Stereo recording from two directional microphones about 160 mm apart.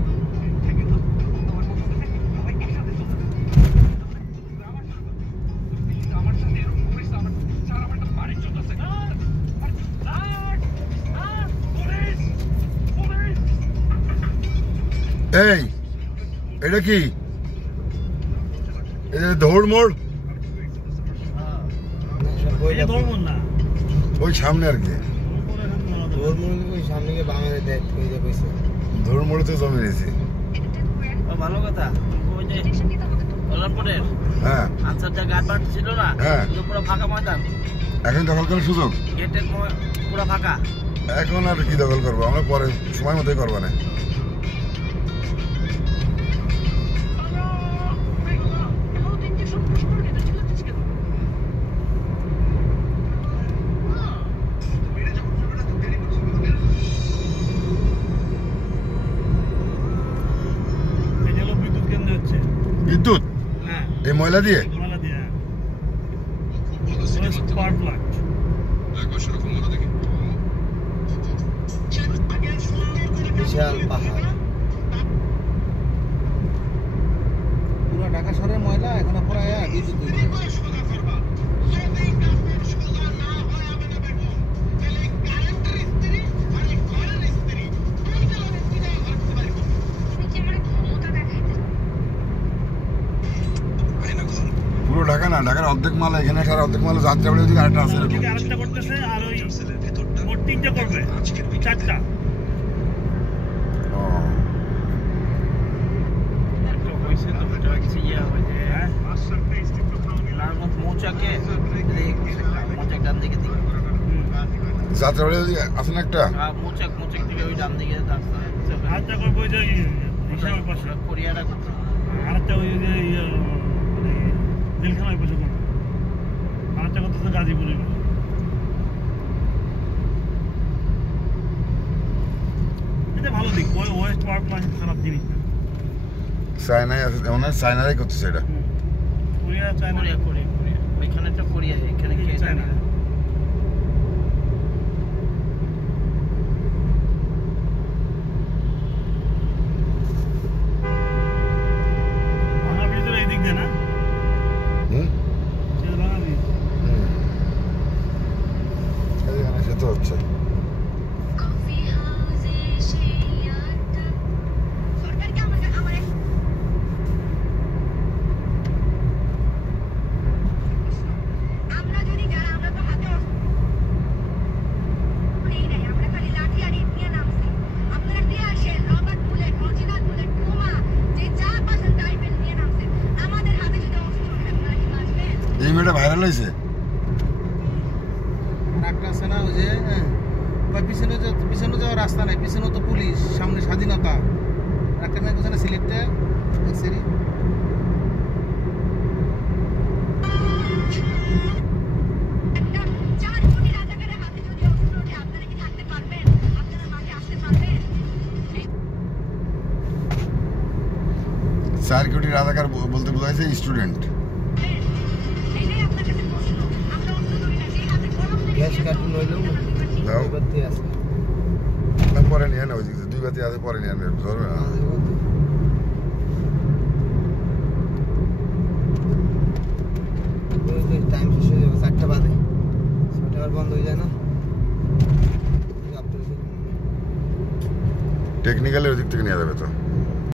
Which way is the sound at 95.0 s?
25° right (ahead or behind).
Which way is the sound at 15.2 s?
10° right (ahead or behind).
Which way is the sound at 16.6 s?
10° right (ahead or behind).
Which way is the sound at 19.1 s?
10° right (ahead or behind).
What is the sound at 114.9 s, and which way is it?
Speech, 25° right (ahead or behind).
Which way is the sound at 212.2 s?
25° right (ahead or behind).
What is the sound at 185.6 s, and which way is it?
Vehicle, 25° right (ahead or behind).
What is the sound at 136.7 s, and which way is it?
Speech, 15° right (ahead or behind).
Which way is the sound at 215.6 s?
50° left (ahead or behind).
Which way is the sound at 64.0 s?
10° right (ahead or behind).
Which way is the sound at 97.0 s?
25° right (ahead or behind).